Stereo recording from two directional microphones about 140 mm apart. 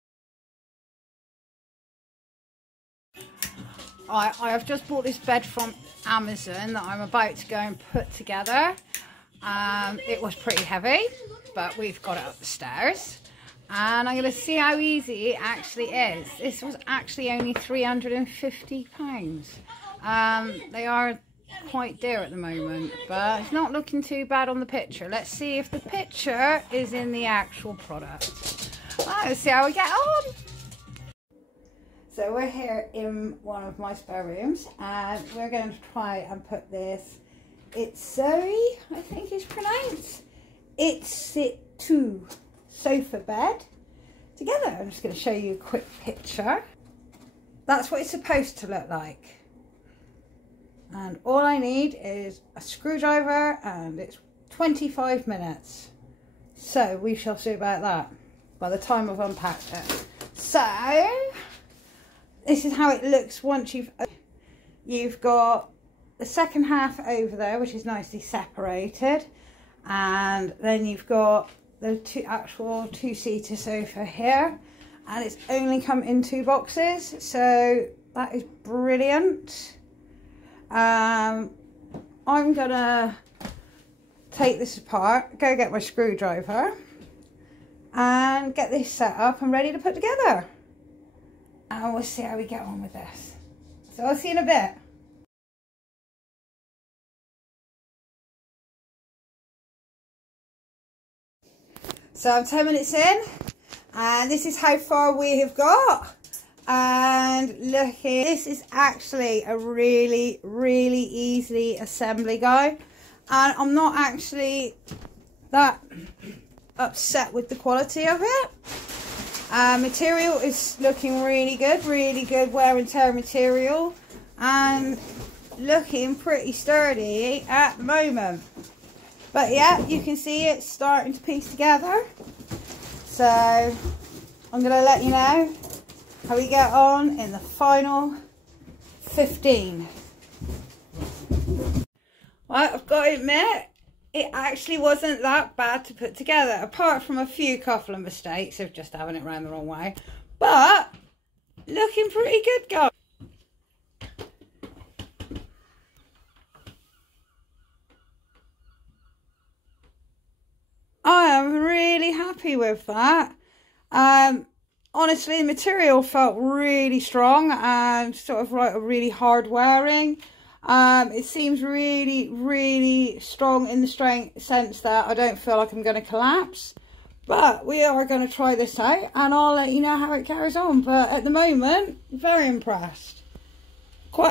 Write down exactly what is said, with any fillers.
I, I have just bought this bed from Amazon that I'm about to go and put together. Um, it was pretty heavy, but we've got it up the stairs. And I'm going to see how easy it actually is. This was actually only three hundred and fifty pounds. Um, they are quite dear at the moment, but it's not looking too bad on the picture. Let's see if the picture is in the actual product. Right, let's see how we get on. So we're here in one of my spare rooms and we're going to try and put this Itsuoi, I think it's pronounced, Itsuoi sofa bed together. I'm just going to show you a quick picture. That's what it's supposed to look like. And all I need is a screwdriver and it's twenty-five minutes. So we shall see about that by the time I've unpacked it. So this is how it looks once you've you've got the second half over there, which is nicely separated, and then you've got the two actual two-seater sofa here, and it's only come in two boxes, so that is brilliant. um I'm gonna take this apart, go get my screwdriver and get this set up and ready to put together. And we'll see how we get on with this. So I'll see you in a bit. So I'm ten minutes in and this is how far we have got. And look here, this is actually a really, really easy assembly guide. And I'm not actually that upset with the quality of it. Uh, material is looking really good, really good wear and tear material, and looking pretty sturdy at the moment. But yeah, you can see it's starting to piece together. So I'm going to let you know how we get on in the final fifteen. Well, I've got to admit, it actually wasn't that bad to put together, apart from a few couple of mistakes of just having it round the wrong way. But looking pretty good, guys. I am really happy with that. Um, honestly, the material felt really strong and sort of like a really hard wearing. Um, it seems really, really strong in the strength sense that I don't feel like I'm going to collapse. But we are going to try this out and I'll let you know how it carries on. But at the moment, very impressed. Quite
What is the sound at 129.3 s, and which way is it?
Speech, 5° left (ahead or behind).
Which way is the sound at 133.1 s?
15° left (ahead or behind).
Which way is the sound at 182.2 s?
60° left (ahead or behind).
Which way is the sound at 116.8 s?
5° left (ahead or behind).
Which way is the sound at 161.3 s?
25° left (ahead or behind).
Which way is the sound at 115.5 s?
10° left (ahead or behind).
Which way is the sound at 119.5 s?
5° left (ahead or behind).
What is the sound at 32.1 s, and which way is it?
A woman's voice, 10° left (ahead or behind).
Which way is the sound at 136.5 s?
20° left (ahead or behind).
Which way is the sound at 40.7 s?
25° left (ahead or behind).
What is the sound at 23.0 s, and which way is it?
Speech, 5° left (ahead or behind).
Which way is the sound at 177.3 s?
45° left (ahead or behind).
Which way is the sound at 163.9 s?
25° left (ahead or behind).